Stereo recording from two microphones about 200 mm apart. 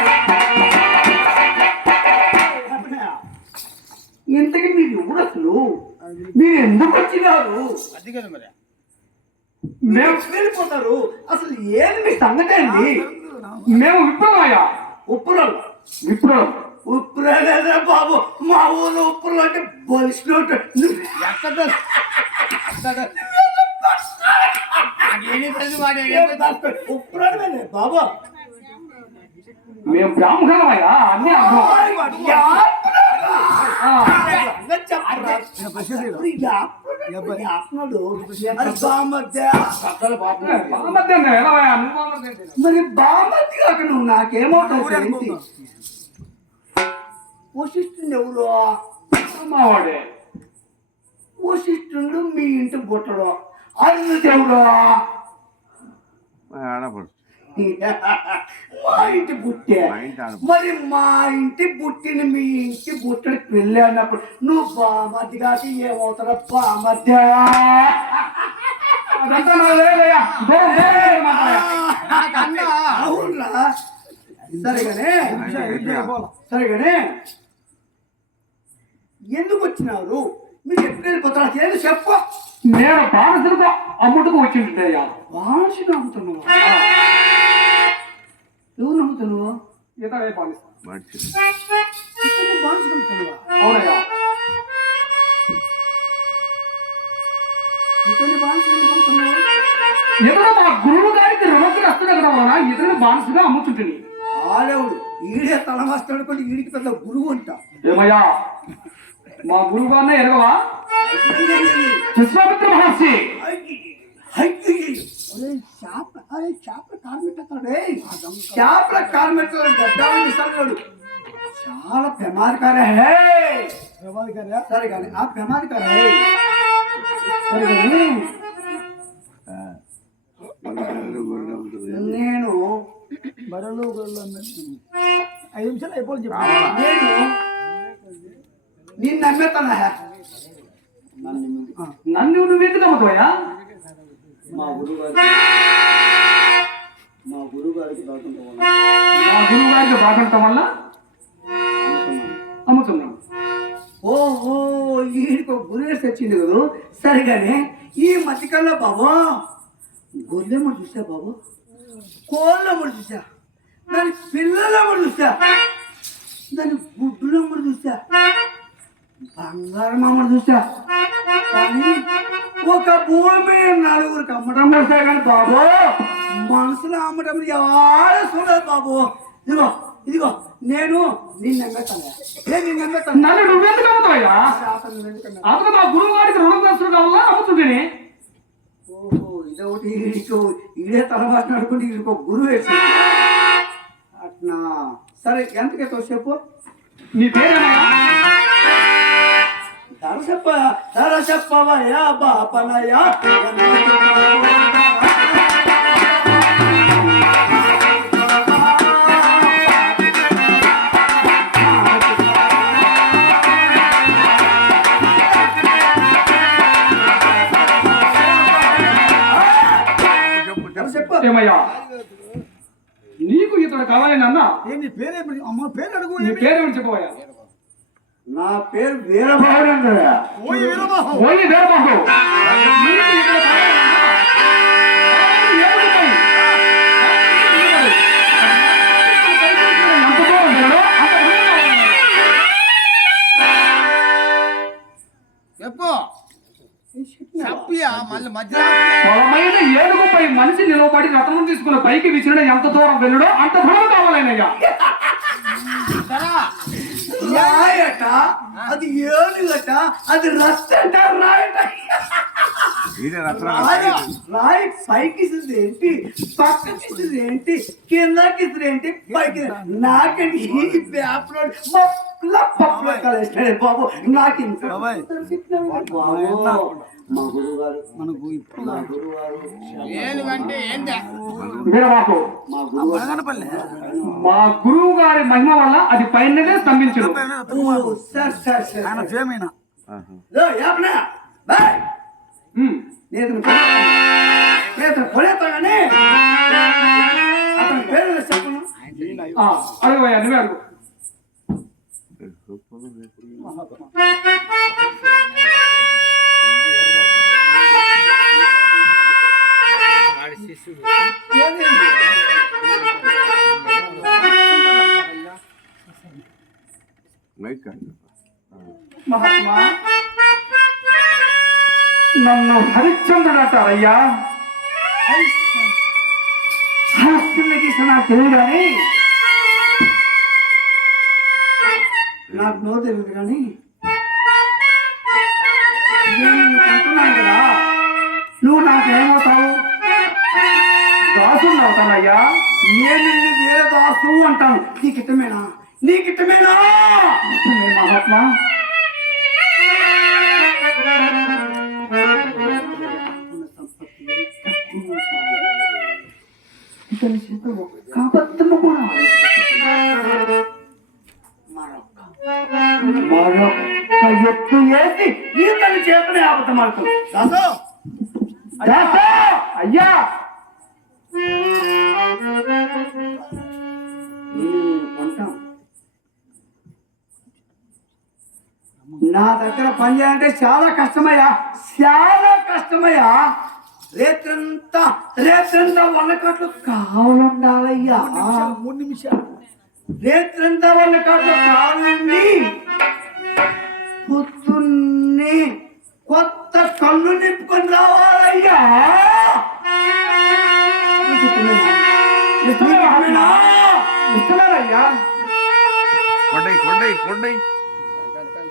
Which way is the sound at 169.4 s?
10° left (ahead or behind).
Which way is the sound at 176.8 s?
10° left (ahead or behind).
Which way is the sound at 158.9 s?
10° left (ahead or behind).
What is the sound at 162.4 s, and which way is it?
Speech, 5° left (ahead or behind).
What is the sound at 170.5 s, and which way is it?
Speech, 55° right (ahead or behind).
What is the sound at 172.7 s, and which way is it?
Speech, 10° left (ahead or behind).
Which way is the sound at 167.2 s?
10° left (ahead or behind).